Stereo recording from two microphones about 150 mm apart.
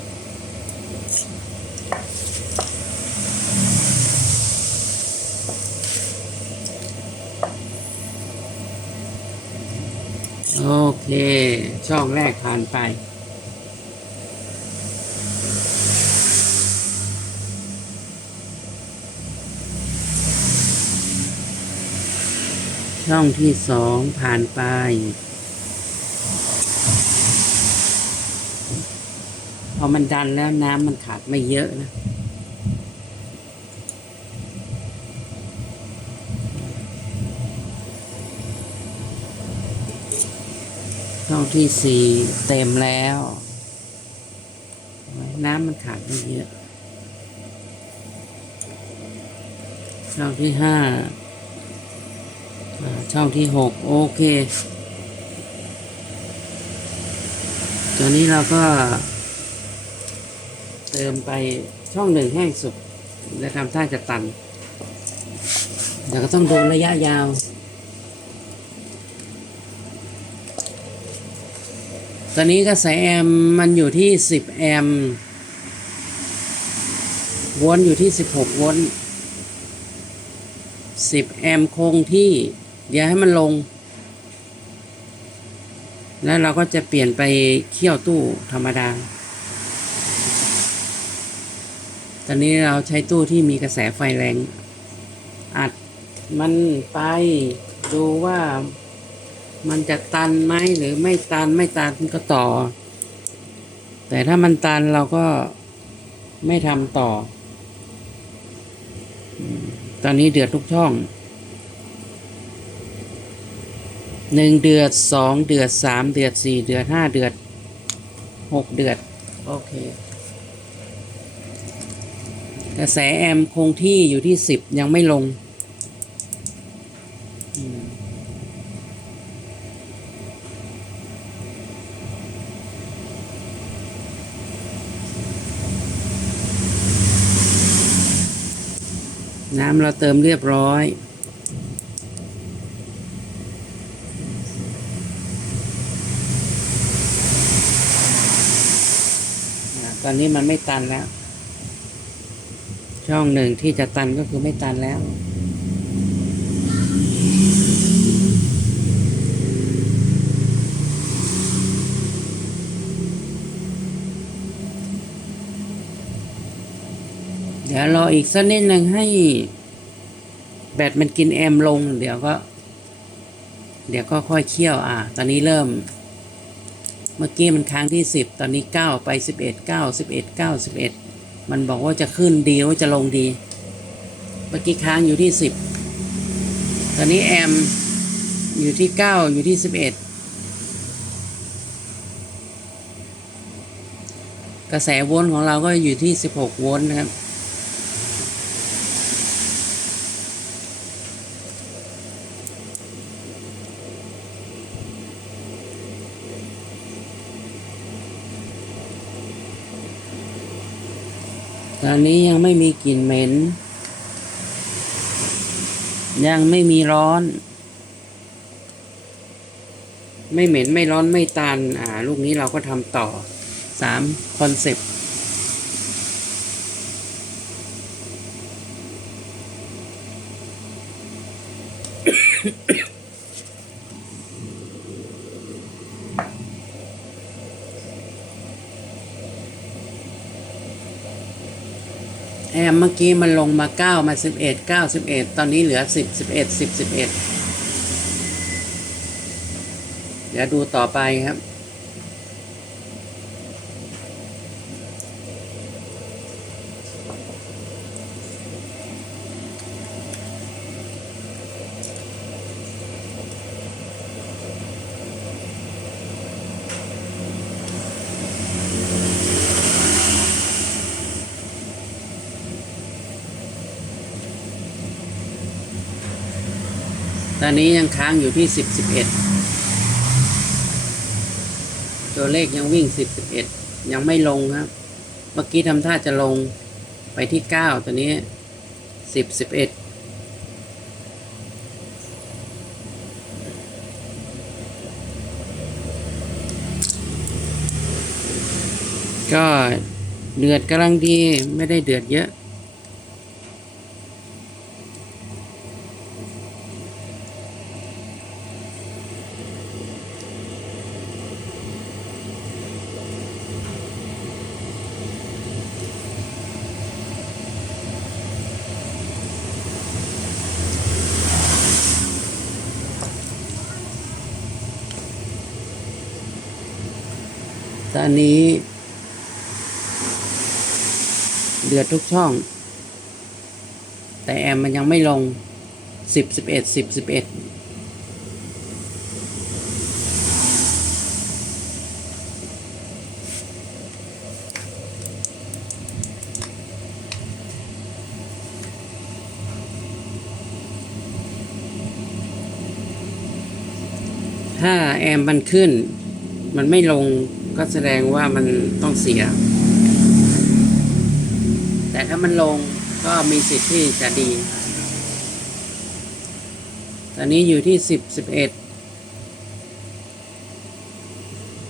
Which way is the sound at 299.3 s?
5° right (ahead or behind).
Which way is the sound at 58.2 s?
10° right (ahead or behind).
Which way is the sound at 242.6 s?
5° left (ahead or behind).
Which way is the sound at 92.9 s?
Centre (ahead or behind).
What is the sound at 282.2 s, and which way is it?
Speech, 5° right (ahead or behind).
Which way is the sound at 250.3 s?
5° left (ahead or behind).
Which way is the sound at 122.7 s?
10° right (ahead or behind).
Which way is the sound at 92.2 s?
5° left (ahead or behind).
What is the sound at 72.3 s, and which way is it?
Speech, centre (ahead or behind).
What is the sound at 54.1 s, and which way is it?
Speech, 15° left (ahead or behind).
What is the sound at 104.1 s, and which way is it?
Speech, 5° right (ahead or behind).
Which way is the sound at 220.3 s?
5° left (ahead or behind).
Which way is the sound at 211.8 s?
40° left (ahead or behind).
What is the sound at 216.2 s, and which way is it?
Speech, 10° right (ahead or behind).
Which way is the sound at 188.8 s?
5° right (ahead or behind).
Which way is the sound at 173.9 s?
10° right (ahead or behind).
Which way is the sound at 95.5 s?
20° left (ahead or behind).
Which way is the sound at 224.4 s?
15° right (ahead or behind).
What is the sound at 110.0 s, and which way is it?
A man's voice, 5° right (ahead or behind).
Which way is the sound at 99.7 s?
Centre (ahead or behind).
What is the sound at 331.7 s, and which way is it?
Speech, 10° right (ahead or behind).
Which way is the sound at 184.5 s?
5° right (ahead or behind).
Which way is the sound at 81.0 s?
Centre (ahead or behind).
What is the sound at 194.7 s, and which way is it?
Speech, centre (ahead or behind).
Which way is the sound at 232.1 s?
20° right (ahead or behind).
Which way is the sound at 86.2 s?
10° left (ahead or behind).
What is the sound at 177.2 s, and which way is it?
Speech, 15° right (ahead or behind).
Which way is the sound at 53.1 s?
35° left (ahead or behind).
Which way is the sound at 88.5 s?
15° left (ahead or behind).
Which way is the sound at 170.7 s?
15° right (ahead or behind).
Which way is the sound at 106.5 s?
30° left (ahead or behind).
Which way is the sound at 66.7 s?
85° left.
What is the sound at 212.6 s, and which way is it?
Speech, 30° left (ahead or behind).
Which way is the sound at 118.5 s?
20° left (ahead or behind).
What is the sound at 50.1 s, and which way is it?
Speech, 20° left (ahead or behind).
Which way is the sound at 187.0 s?
5° right (ahead or behind).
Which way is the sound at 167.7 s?
5° right (ahead or behind).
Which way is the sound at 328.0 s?
25° right (ahead or behind).